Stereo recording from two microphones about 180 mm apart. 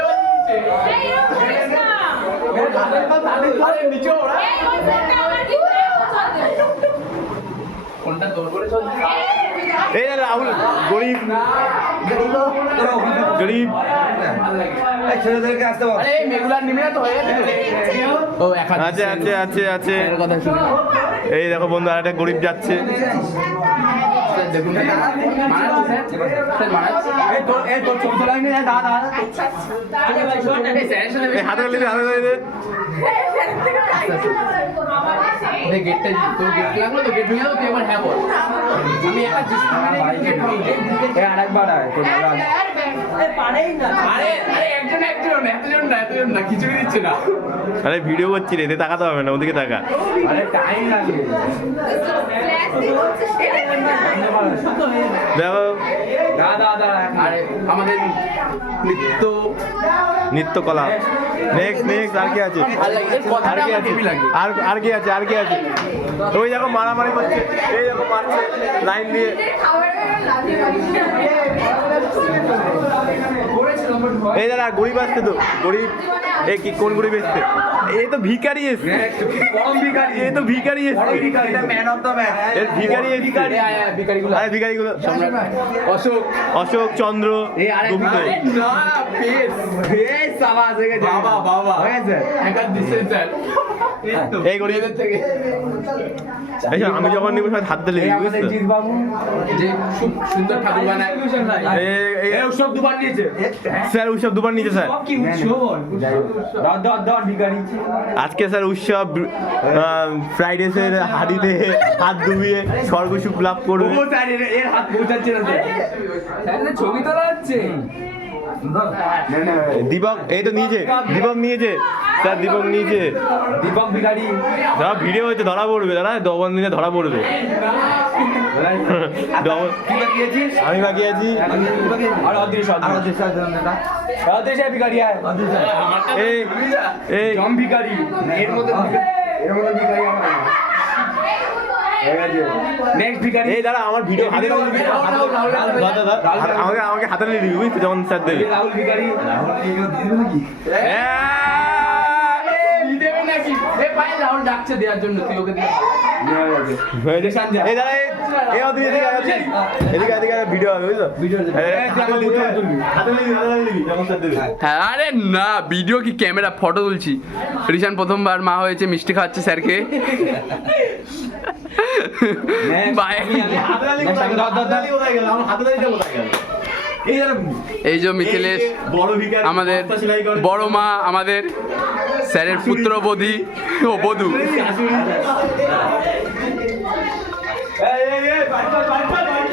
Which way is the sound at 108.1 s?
Centre (ahead or behind).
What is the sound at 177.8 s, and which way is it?
Speech, 5° right (ahead or behind).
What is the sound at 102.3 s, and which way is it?
Speech, 50° left (ahead or behind).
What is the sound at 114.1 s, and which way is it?
A man's voice, 60° left (ahead or behind).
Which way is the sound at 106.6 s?
40° left (ahead or behind).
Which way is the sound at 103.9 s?
5° right (ahead or behind).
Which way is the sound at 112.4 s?
20° left (ahead or behind).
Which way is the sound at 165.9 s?
Centre (ahead or behind).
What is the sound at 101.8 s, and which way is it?
Speech, 10° left (ahead or behind).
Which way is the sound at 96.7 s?
5° left (ahead or behind).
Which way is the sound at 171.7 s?
5° right (ahead or behind).